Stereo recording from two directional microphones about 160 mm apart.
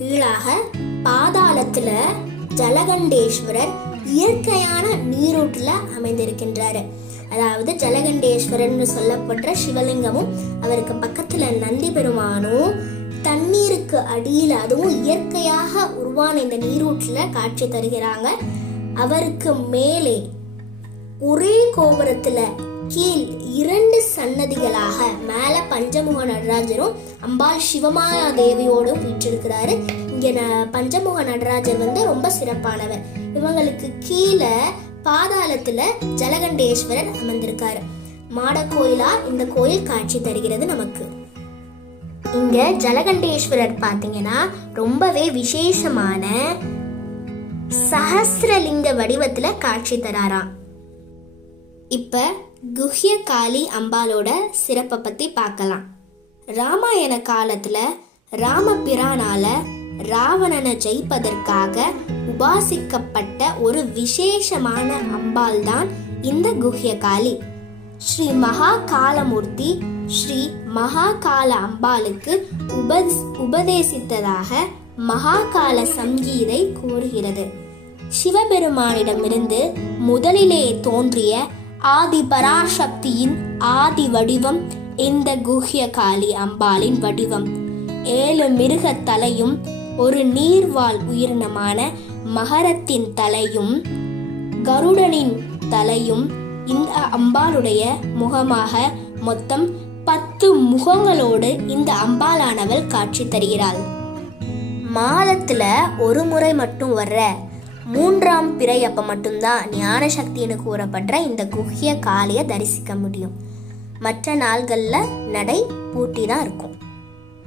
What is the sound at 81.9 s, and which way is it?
Speech, 30° left (ahead or behind).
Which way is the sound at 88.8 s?
35° left (ahead or behind).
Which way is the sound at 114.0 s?
5° left (ahead or behind).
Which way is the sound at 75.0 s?
30° left (ahead or behind).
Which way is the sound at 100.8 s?
35° left (ahead or behind).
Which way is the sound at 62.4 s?
35° left (ahead or behind).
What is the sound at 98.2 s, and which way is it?
Speech, 40° left (ahead or behind).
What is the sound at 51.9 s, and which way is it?
A woman's voice, 45° left (ahead or behind).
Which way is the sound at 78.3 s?
35° left (ahead or behind).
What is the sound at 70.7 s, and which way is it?
Speech, 35° left (ahead or behind).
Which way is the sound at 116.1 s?
5° left (ahead or behind).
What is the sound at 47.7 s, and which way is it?
Speech, 10° left (ahead or behind).